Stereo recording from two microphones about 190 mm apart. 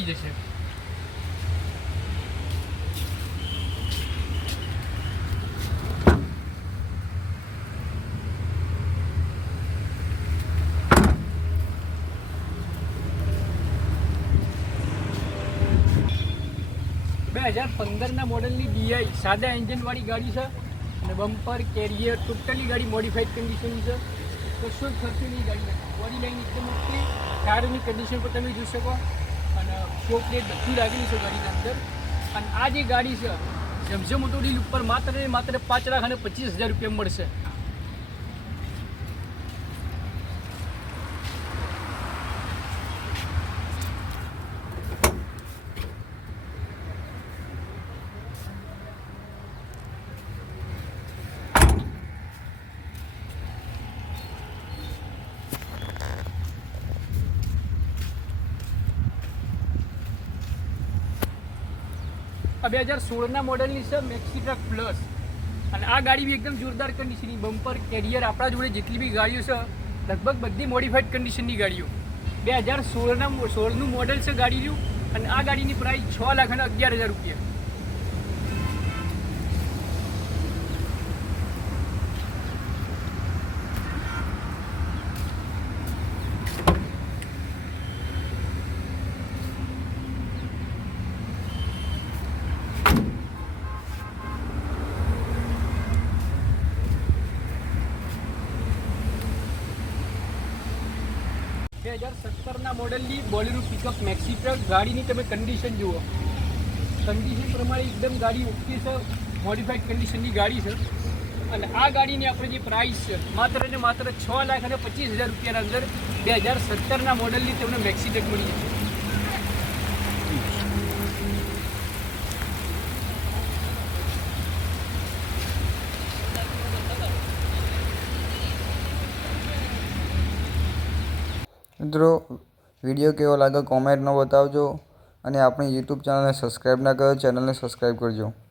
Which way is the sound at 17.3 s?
10° left (ahead or behind).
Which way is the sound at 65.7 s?
10° left (ahead or behind).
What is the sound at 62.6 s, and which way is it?
Speech, 15° left (ahead or behind).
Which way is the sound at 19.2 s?
15° left (ahead or behind).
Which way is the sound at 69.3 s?
15° left (ahead or behind).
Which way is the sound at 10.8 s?
5° left (ahead or behind).